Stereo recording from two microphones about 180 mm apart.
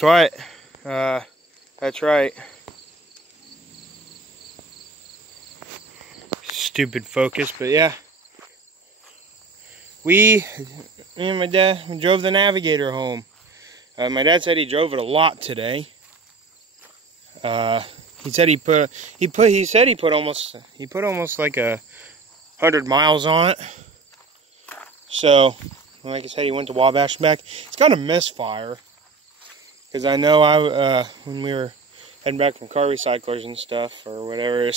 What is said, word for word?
What? Uh, that's right. Stupid focus, but yeah. We, me and my dad, we drove the Navigator home. Uh, my dad said he drove it a lot today. Uh, he said he put, he put, he said he put almost, he put almost like a hundred miles on it. So, like I said, he went to Wabash and back. It's got a misfire. Because I know I, uh, when we were heading back from car recyclers and stuff, or whatever,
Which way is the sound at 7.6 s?
20° right (ahead or behind).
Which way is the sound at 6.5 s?
Centre (ahead or behind).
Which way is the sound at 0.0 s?
Centre (ahead or behind).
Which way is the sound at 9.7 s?
10° right (ahead or behind).